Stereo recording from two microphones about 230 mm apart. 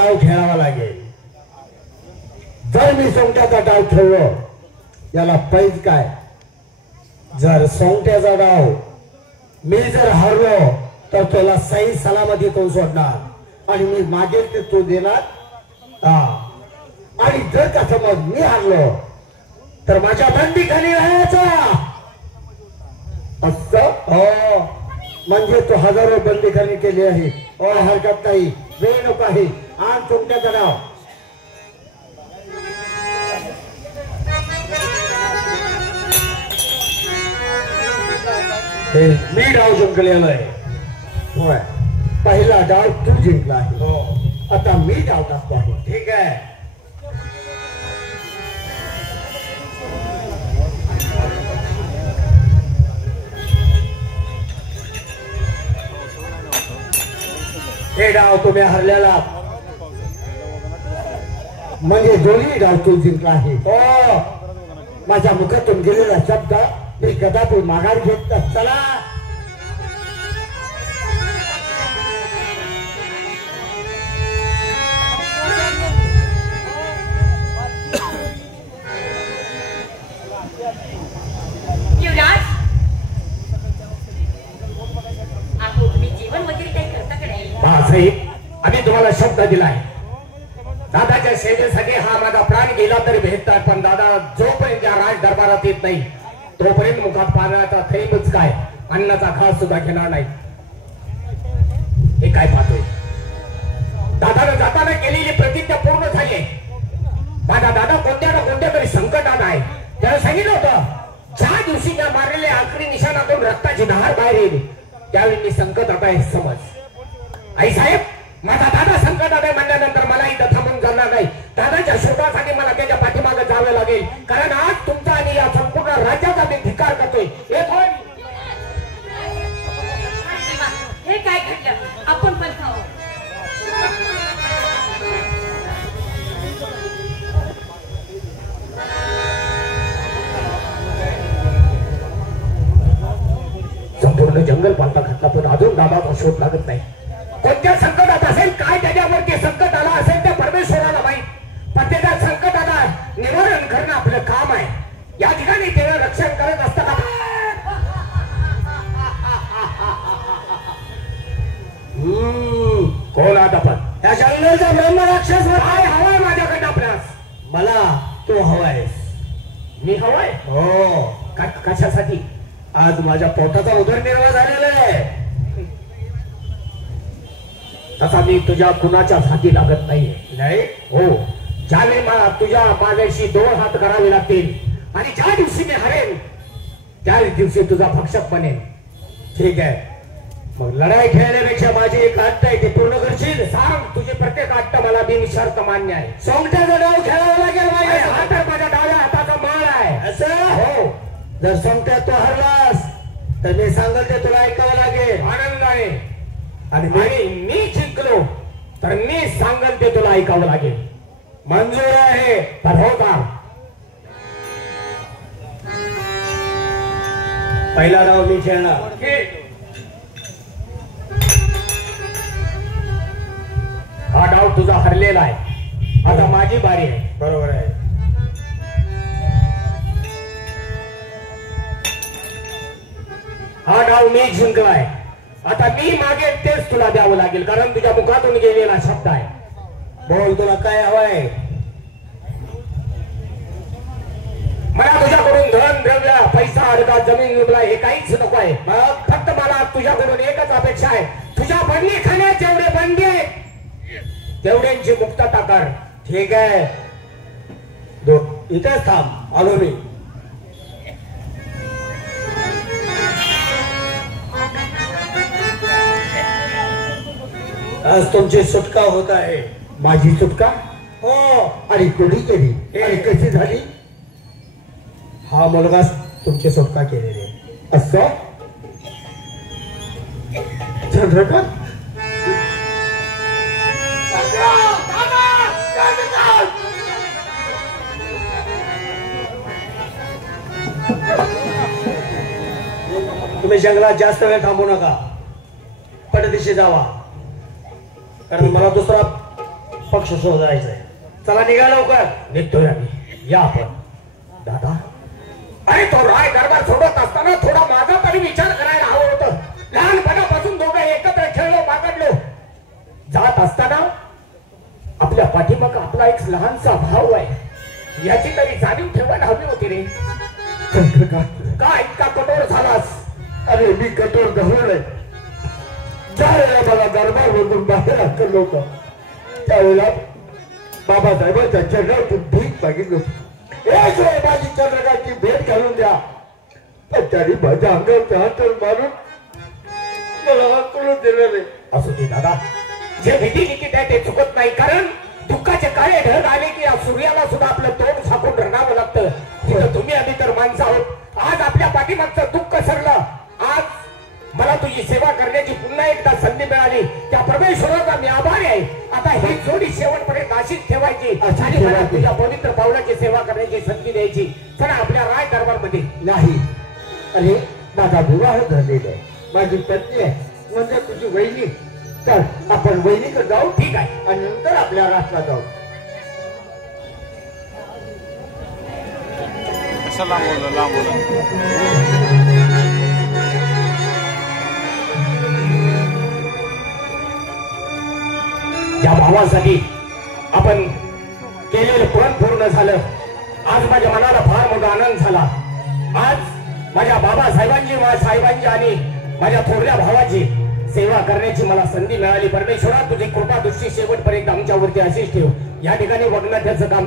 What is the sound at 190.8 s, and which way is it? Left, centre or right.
A man's voice, left.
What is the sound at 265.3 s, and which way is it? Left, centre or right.
Music, left.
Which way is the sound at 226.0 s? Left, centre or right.
Left.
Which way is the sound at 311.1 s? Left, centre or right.
Left.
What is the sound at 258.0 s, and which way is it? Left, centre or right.
A man's voice, left.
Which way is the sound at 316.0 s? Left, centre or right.
Left.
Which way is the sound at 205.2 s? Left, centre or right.
Left.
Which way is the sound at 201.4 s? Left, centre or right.
Left.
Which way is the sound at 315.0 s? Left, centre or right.
Left.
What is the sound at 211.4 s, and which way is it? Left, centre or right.
A man's voice, left.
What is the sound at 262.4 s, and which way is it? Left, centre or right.
Music, left.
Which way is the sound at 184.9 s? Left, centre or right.
Left.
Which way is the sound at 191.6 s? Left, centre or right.
Left.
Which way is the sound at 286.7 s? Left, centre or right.
Left.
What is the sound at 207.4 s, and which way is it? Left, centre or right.
Music, left.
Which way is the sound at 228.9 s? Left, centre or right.
Left.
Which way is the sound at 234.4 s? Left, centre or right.
Left.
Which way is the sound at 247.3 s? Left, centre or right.
Left.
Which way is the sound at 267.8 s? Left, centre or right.
Left.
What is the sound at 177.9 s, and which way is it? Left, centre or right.
A man's voice, left.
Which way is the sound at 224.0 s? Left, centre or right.
Left.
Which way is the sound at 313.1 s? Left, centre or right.
Left.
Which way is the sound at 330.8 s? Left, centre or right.
Left.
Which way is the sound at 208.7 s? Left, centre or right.
Left.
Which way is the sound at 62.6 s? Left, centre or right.
Left.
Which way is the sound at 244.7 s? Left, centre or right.
Left.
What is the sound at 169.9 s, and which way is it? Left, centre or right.
A man's voice, left.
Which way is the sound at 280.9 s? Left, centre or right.
Left.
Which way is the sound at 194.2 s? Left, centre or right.
Left.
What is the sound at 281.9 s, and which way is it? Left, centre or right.
Music, left.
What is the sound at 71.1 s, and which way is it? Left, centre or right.
Music, left.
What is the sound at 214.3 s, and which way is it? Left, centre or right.
Music, left.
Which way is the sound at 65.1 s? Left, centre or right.
Left.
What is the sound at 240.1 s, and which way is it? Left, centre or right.
Speech, left.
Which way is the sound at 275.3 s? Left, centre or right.
Left.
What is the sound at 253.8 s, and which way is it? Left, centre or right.
A man's voice, left.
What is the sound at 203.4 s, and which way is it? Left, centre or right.
A man's voice, left.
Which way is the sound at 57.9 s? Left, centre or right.
Left.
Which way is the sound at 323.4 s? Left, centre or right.
Left.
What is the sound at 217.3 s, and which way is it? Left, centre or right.
Speech, left.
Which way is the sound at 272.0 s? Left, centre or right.
Left.